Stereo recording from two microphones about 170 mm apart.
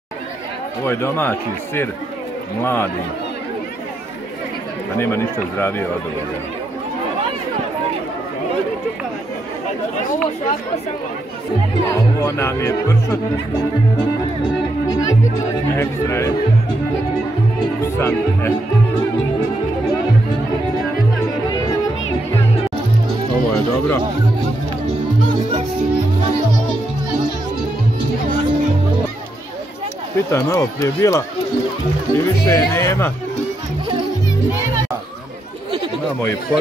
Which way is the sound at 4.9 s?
15° left (ahead or behind).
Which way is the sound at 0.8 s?
15° left (ahead or behind).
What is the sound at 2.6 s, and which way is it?
Speech, 15° left (ahead or behind).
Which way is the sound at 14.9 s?
20° left (ahead or behind).